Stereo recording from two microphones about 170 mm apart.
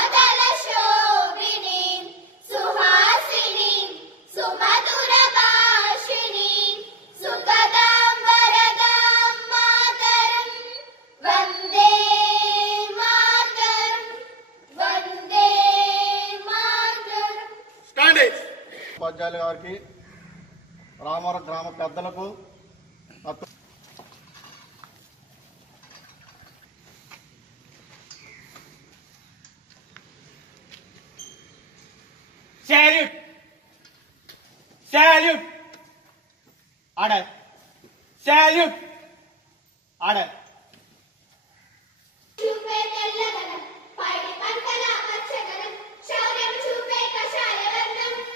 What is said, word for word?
ఉపాధ్యాయుల గారికి రామవరం గ్రామ పెద్దలకు Salute! Salute! Order! Salute! Order!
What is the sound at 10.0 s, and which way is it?
Child singing, 10° right (ahead or behind).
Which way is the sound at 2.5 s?
10° right (ahead or behind).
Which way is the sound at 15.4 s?
10° right (ahead or behind).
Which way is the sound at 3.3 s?
10° right (ahead or behind).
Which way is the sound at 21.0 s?
15° left (ahead or behind).